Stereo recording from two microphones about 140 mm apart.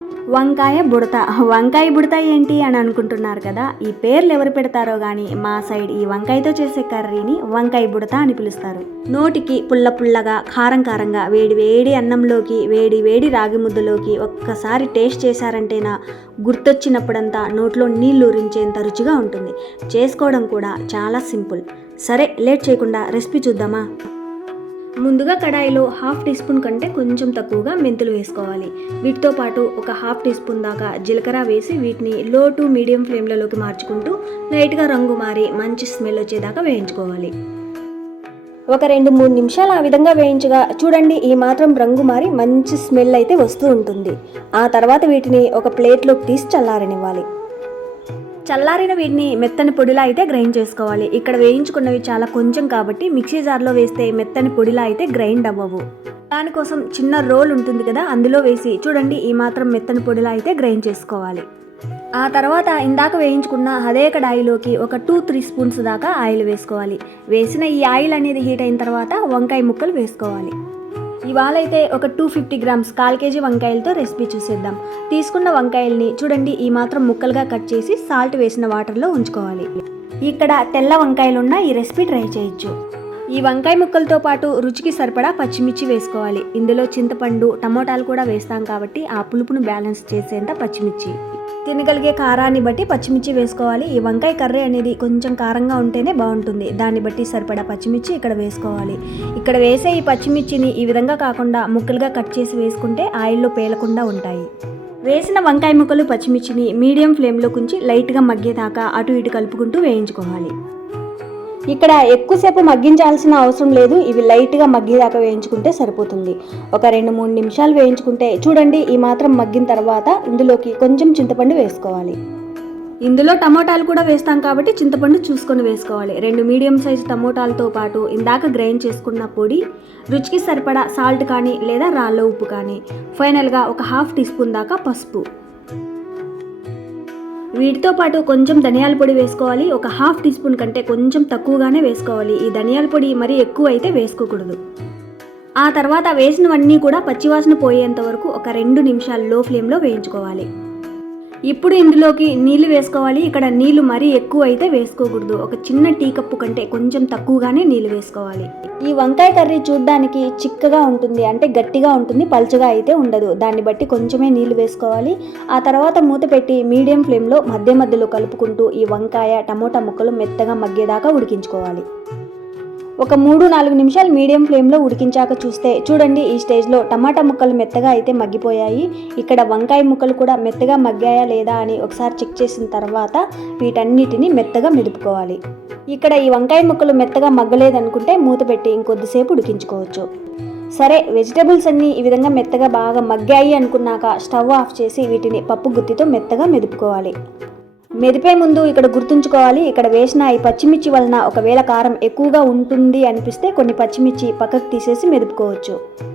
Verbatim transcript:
వంకాయ బుడత. వంకాయ బుడత ఏంటి అని అనుకుంటున్నారు కదా. ఈ పేర్లు ఎవరు పెడతారో కానీ మా సైడ్ ఈ వంకాయతో చేసే కర్రీని వంకాయ బుడత అని పిలుస్తారు. నోటికి పుల్ల పుల్లగా, కారం కారంగా, వేడి వేడి అన్నంలోకి, వేడి వేడి రాగి ముద్దలోకి ఒక్కసారి టేస్ట్ చేశారంటేనా గుర్తొచ్చినప్పుడంతా నోట్లో నీళ్లు ఊరించేంత రుచిగా ఉంటుంది. చేసుకోవడం కూడా చాలా సింపుల్. సరే, లేట్ చేయకుండా రెసిపీ చూద్దామా. ముందుగా కడాయిలో హాఫ్ టీ స్పూన్ కంటే కొంచెం తక్కువగా మెంతులు వేసుకోవాలి. వీటితో పాటు ఒక హాఫ్ టీ స్పూన్ దాకా జీలకర్ర వేసి వీటిని లో టు మీడియం ఫ్లేమ్లలోకి మార్చుకుంటూ లైట్గా రంగు మారి మంచి స్మెల్ వచ్చేదాకా వేయించుకోవాలి. ఒక రెండు మూడు నిమిషాలు ఆ విధంగా వేయించగా చూడండి, ఈ మాత్రం రంగు మారి మంచి స్మెల్ అయితే వస్తూ ఉంటుంది. ఆ తర్వాత వీటిని ఒక ప్లేట్లోకి తీసి చల్లారనివ్వాలి. చల్లారిన వీటిని మెత్తని పొడిలా అయితే గ్రైండ్ చేసుకోవాలి. ఇక్కడ వేయించుకున్నవి చాలా కొంచెం కాబట్టి మిక్సీ జార్లో వేస్తే మెత్తని పొడిలా అయితే గ్రైండ్ అవ్వవు. దానికోసం చిన్న రోల్ ఉంటుంది కదా, అందులో వేసి చూడండి ఈ మాత్రం మెత్తని పొడిలా అయితే గ్రైండ్ చేసుకోవాలి. ఆ తర్వాత ఇందాక వేయించుకున్న అదే కడాయిలోకి ఒక టూ త్రీ స్పూన్స్ దాకా ఆయిల్ వేసుకోవాలి. వేసిన ఈ ఆయిల్ అనేది హీట్ అయిన తర్వాత వంకాయ ముక్కలు వేసుకోవాలి. ఇవాళ అయితే ఒక two fifty grams call KG వంకాయలతో recipe చూసేద్దాం. తీసుకున్న వంకాయల్ని చూడండి ఈ మాత్రం ముక్కలుగా కట్ చేసి సాల్ట్ వేసిన వాటర్లో ఉంచుకోవాలి. ఇక్కడ తెల్ల వంకాయలున్న ఈ రెసిపీ ట్రై చేయొచ్చు. ఈ వంకాయ ముక్కలతో పాటు రుచికి సరిపడా పచ్చిమిర్చి వేసుకోవాలి. ఇందులో చింతపండు, టమోటాలు కూడా వేస్తాం కాబట్టి ఆ పులుపును బ్యాలెన్స్ చేసేంత పచ్చిమిర్చి, తినగలిగే కారాన్ని బట్టి పచ్చిమిర్చి వేసుకోవాలి. ఈ వంకాయ కర్రీ అనేది కొంచెం కారంగా ఉంటేనే బాగుంటుంది. దాన్ని బట్టి సరిపడా పచ్చిమిర్చి ఇక్కడ వేసుకోవాలి. ఇక్కడ వేసే ఈ పచ్చిమిర్చిని ఈ విధంగా కాకుండా ముక్కలుగా కట్ చేసి వేసుకుంటే ఆయిల్లో పేలకుండా ఉంటాయి. వేసిన వంకాయ ముక్కలు పచ్చిమిర్చిని మీడియం ఫ్లేమ్లో ఉంచి లైట్గా మగ్గేదాకా అటు ఇటు కలుపుకుంటూ వేయించుకోవాలి. ఇక్కడ ఎక్కువసేపు మగ్గించాల్సిన అవసరం లేదు. ఇవి లైట్గా మగ్గేదాకా వేయించుకుంటే సరిపోతుంది. ఒక రెండు మూడు నిమిషాలు వేయించుకుంటే చూడండి ఈ మాత్రం మగ్గిన తర్వాత ఇందులోకి కొంచెం చింతపండు వేసుకోవాలి. ఇందులో టమోటాలు కూడా వేస్తాం కాబట్టి చింతపండు చూసుకొని వేసుకోవాలి. రెండు మీడియం సైజు టమోటాలతో పాటు ఇందాక గ్రైండ్ చేసుకున్న పొడి, రుచికి సరిపడా సాల్ట్ కానీ లేదా రాళ్ళ ఉప్పు కానీ, ఫైనల్గా ఒక హాఫ్ టీ స్పూన్ దాకా పసుపు, వీటితో పాటు కొంచెం ధనియాల పొడి వేసుకోవాలి. ఒక హాఫ్ టీ స్పూన్ కంటే కొంచెం తక్కువగానే వేసుకోవాలి. ఈ ధనియాల పొడి మరీ ఎక్కువ అయితే వేసుకోకూడదు. ఆ తర్వాత వేసినవన్నీ కూడా పచ్చివాసన పోయేంత వరకు ఒక రెండు నిమిషాలు లో ఫ్లేమ్లో వేయించుకోవాలి. ఇప్పుడు ఇందులోకి నీళ్లు వేసుకోవాలి. ఇక్కడ నీళ్లు మరీ ఎక్కువ అయితే వేసుకోకూడదు. ఒక చిన్న టీ కప్పు కంటే కొంచెం తక్కువగానే నీళ్లు వేసుకోవాలి. ఈ వంకాయ కర్రీ చూడ్డానికి చిక్కగా ఉంటుంది, అంటే గట్టిగా ఉంటుంది, పల్చగా అయితే ఉండదు. దాన్ని బట్టి కొంచెమే నీళ్లు వేసుకోవాలి. ఆ తర్వాత మూత పెట్టి మీడియం ఫ్లేమ్లో మధ్య మధ్యలో కలుపుకుంటూ ఈ వంకాయ, టమోటా ముక్కలు మెత్తగా మగ్గేదాకా ఉడికించుకోవాలి. ఒక మూడు నాలుగు నిమిషాలు మీడియం ఫ్లేమ్లో ఉడికించాక చూస్తే చూడండి ఈ స్టేజ్లో టమాటా ముక్కలు మెత్తగా అయితే మగ్గిపోయాయి. ఇక్కడ వంకాయ ముక్కలు కూడా మెత్తగా మగ్గాయా లేదా అని ఒకసారి చెక్ చేసిన తర్వాత వీటన్నిటిని మెత్తగా మెదుపుకోవాలి. ఇక్కడ ఈ వంకాయ ముక్కలు మెత్తగా మగ్గలేదనుకుంటే మూత పెట్టి ఇంకొద్దిసేపు ఉడికించుకోవచ్చు. సరే, వెజిటబుల్స్ అన్నీ ఈ విధంగా మెత్తగా బాగా మగ్గాయి అనుకున్నాక స్టవ్ ఆఫ్ చేసి వీటిని పప్పు గుత్తితో మెత్తగా మెదుపుకోవాలి. మెదిపే ముందు ఇక్కడ గుర్తుంచుకోవాలి, ఇక్కడ వేసిన ఈ పచ్చిమిర్చి వలన ఒకవేళ కారం ఎక్కువగా ఉంటుంది అనిపిస్తే కొన్ని పచ్చిమిర్చి పక్కకు తీసేసి మెదుపుకోవచ్చు.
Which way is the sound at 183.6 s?
5° right (ahead or behind).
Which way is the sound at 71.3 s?
15° right (ahead or behind).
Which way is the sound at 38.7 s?
Centre (ahead or behind).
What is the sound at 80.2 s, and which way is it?
A woman's voice, 15° right (ahead or behind).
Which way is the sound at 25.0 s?
15° right (ahead or behind).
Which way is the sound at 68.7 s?
20° right (ahead or behind).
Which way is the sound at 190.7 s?
5° right (ahead or behind).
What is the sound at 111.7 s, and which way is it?
A woman's voice, 5° right (ahead or behind).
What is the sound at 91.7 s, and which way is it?
A woman's voice, 20° right (ahead or behind).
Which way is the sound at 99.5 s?
15° right (ahead or behind).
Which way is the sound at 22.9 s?
10° right (ahead or behind).